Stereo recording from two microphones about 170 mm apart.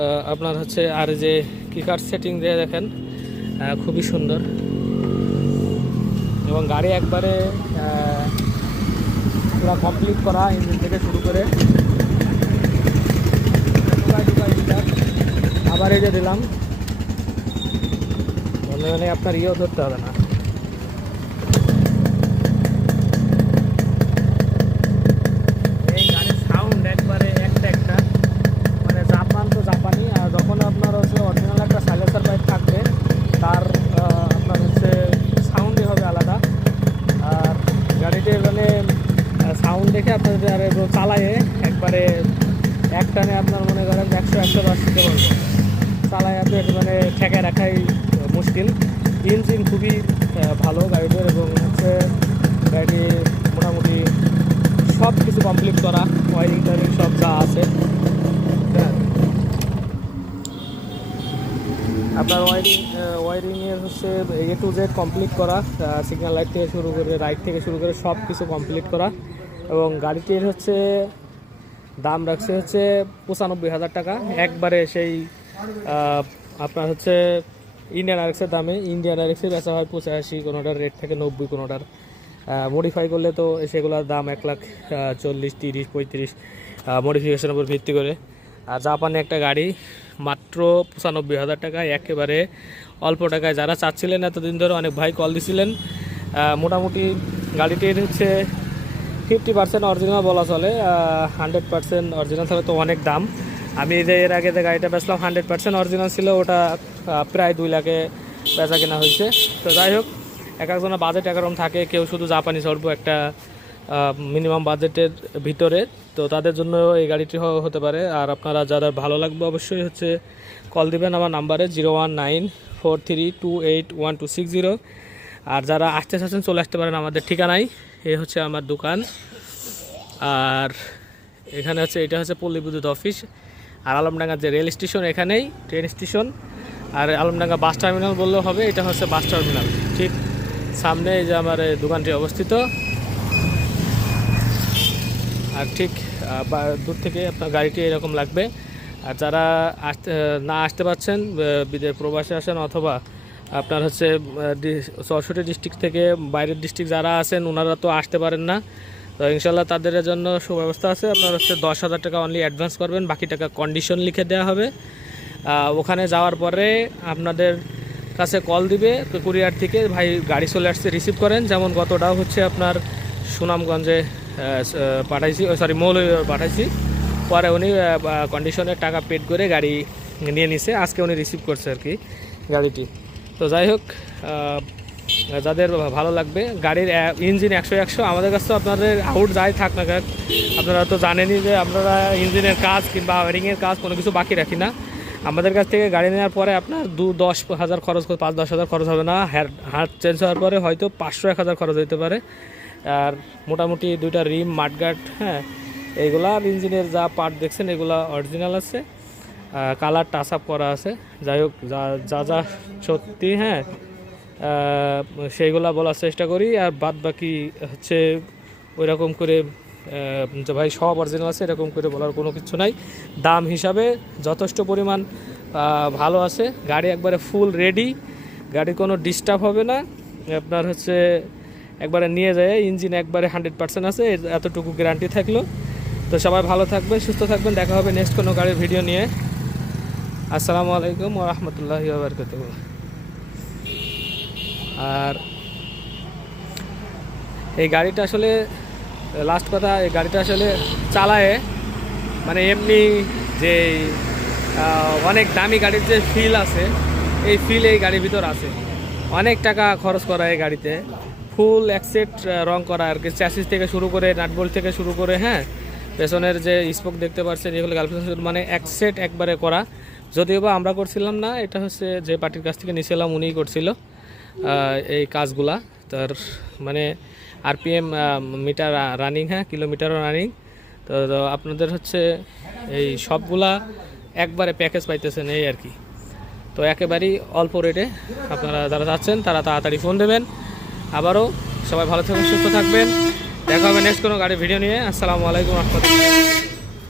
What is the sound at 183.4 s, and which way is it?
Speech, 5° right (ahead or behind).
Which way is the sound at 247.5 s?
Centre (ahead or behind).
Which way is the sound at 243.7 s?
75° right (ahead or behind).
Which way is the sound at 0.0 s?
20° right (ahead or behind).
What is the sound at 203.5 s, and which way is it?
Speech, 5° left (ahead or behind).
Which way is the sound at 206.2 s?
5° right (ahead or behind).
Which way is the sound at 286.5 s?
5° right (ahead or behind).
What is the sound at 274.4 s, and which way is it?
Speech, centre (ahead or behind).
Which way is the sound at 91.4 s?
5° right (ahead or behind).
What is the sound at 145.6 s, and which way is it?
Speech, centre (ahead or behind).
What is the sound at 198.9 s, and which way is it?
Speech, 10° right (ahead or behind).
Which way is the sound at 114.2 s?
Centre (ahead or behind).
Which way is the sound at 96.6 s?
15° right (ahead or behind).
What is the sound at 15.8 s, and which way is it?
Speech, 25° left (ahead or behind).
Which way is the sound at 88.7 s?
20° right (ahead or behind).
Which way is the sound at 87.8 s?
5° right (ahead or behind).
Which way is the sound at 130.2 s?
5° left (ahead or behind).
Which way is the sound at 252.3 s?
Centre (ahead or behind).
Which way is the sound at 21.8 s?
15° right (ahead or behind).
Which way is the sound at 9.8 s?
20° left (ahead or behind).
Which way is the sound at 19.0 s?
15° left (ahead or behind).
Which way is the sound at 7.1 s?
15° left (ahead or behind).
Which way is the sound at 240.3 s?
Centre (ahead or behind).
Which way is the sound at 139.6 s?
70° right (ahead or behind).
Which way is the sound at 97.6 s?
5° right (ahead or behind).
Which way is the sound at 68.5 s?
20° left (ahead or behind).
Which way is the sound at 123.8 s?
Centre (ahead or behind).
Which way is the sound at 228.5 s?
Centre (ahead or behind).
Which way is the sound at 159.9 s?
Centre (ahead or behind).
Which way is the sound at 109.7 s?
5° right (ahead or behind).